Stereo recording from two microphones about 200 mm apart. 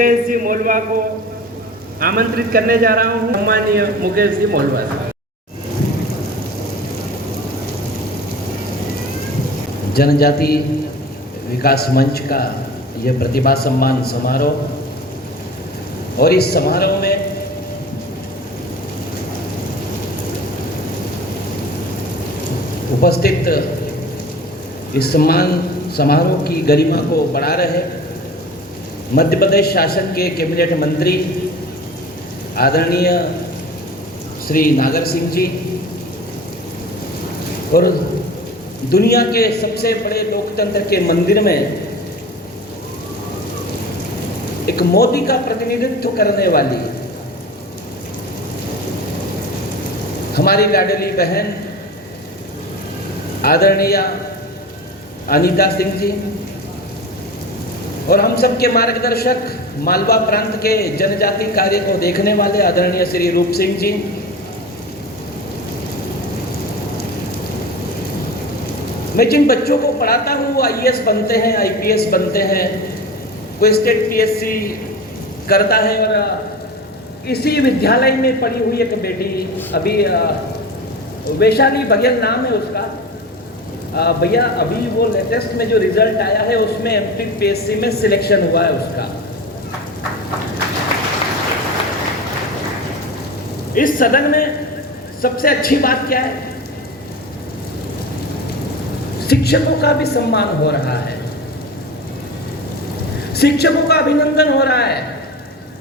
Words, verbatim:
मुकेश जी मोलवा को आमंत्रित करने जा रहा हूँ। माननीय मुकेश जी मोलवा साहब। जनजाति विकास मंच का यह प्रतिभा सम्मान समारोह और इस समारोह में उपस्थित इस सम्मान समारोह की गरिमा को बढ़ा रहे मध्य प्रदेश शासन के कैबिनेट मंत्री आदरणीय श्री नागर सिंह जी और दुनिया के सबसे बड़े लोकतंत्र के मंदिर में एक मोदी का प्रतिनिधित्व करने वाली हमारी लाडली बहन आदरणीय अनीता सिंह जी और हम सबके मार्गदर्शक मालवा प्रांत के जनजाति कार्य को देखने वाले आदरणीय श्री रूप सिंह जी, मैं जिन बच्चों को पढ़ाता हूँ वो आई ए एस बनते हैं, आई पी एस बनते हैं, कोई स्टेट पी एस सी करता है। और इसी विद्यालय में पढ़ी हुई एक बेटी अभी वैशाली बघेल नाम है उसका, भैया अभी वो लेटेस्ट में जो रिजल्ट आया है उसमें M P P S C में सिलेक्शन हुआ है उसका। इस सदन में सबसे अच्छी बात क्या है, शिक्षकों का भी सम्मान हो रहा है, शिक्षकों का अभिनंदन हो रहा है।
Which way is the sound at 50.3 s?
50° left (ahead or behind).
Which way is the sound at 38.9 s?
50° left (ahead or behind).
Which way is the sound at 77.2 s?
50° left (ahead or behind).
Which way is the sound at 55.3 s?
50° left (ahead or behind).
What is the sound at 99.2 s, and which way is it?
A man's voice, 55° left (ahead or behind).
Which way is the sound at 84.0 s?
50° left (ahead or behind).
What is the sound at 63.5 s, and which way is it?
A woman's voice, 50° left (ahead or behind).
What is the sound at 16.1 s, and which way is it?
A man's voice, 50° left (ahead or behind).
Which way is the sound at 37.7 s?
50° left (ahead or behind).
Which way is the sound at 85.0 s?
50° left (ahead or behind).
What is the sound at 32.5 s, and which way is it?
A man's voice, 50° left (ahead or behind).